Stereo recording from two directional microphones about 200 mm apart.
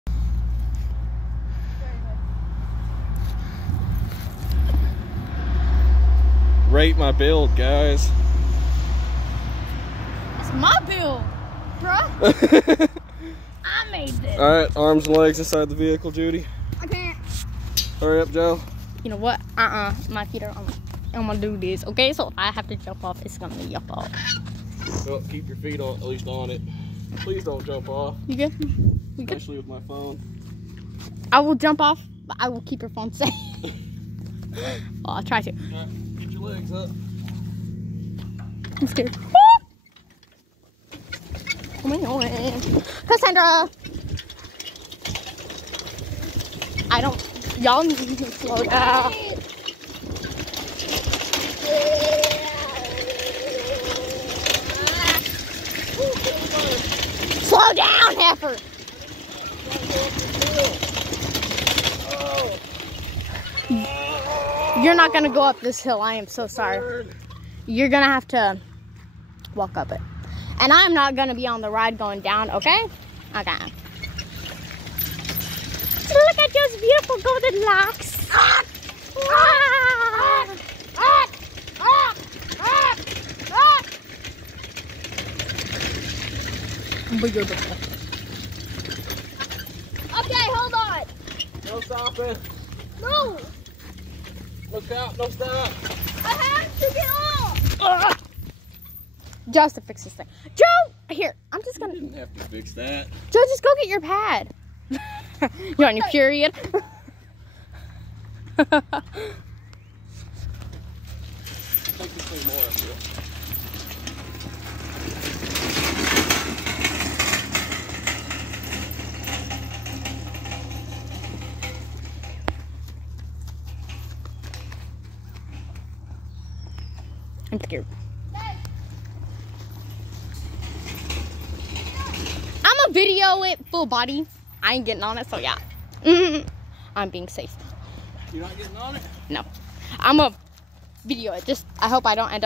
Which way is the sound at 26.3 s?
30° right (ahead or behind).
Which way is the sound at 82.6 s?
15° left (ahead or behind).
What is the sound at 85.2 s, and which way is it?
Sewing machine, 55° left (ahead or behind).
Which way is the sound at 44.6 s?
35° left (ahead or behind).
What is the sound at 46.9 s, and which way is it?
Speech, centre (ahead or behind).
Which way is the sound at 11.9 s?
15° right (ahead or behind).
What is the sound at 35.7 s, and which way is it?
Vehicle, 30° right (ahead or behind).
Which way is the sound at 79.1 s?
15° left (ahead or behind).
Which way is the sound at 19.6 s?
5° right (ahead or behind).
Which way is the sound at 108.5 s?
5° left (ahead or behind).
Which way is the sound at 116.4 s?
10° right (ahead or behind).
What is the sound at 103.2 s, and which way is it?
A woman's voice, 15° right (ahead or behind).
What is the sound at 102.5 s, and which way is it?
Speech, 45° right (ahead or behind).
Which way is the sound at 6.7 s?
5° right (ahead or behind).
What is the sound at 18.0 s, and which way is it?
Speech, 25° right (ahead or behind).